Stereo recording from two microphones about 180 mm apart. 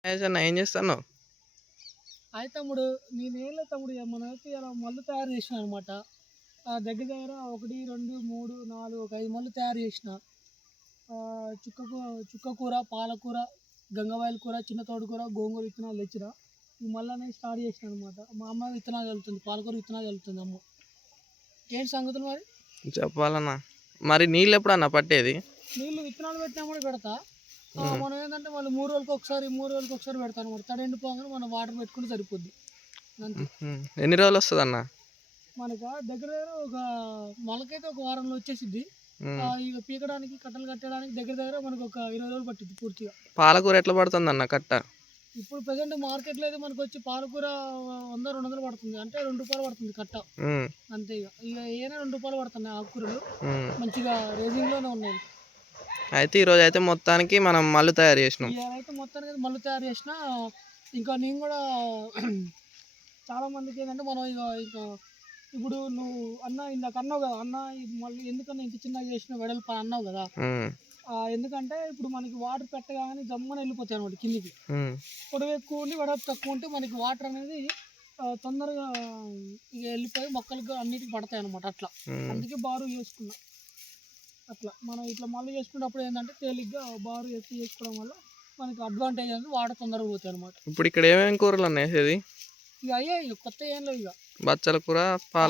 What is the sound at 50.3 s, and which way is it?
Speech, 5° left (ahead or behind).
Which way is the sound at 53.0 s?
60° left (ahead or behind).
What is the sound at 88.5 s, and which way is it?
Speech, 5° right (ahead or behind).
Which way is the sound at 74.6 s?
15° left (ahead or behind).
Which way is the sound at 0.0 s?
5° right (ahead or behind).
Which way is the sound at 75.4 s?
5° right (ahead or behind).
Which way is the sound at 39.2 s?
10° left (ahead or behind).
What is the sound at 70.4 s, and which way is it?
Speech, 10° left (ahead or behind).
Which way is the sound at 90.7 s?
5° left (ahead or behind).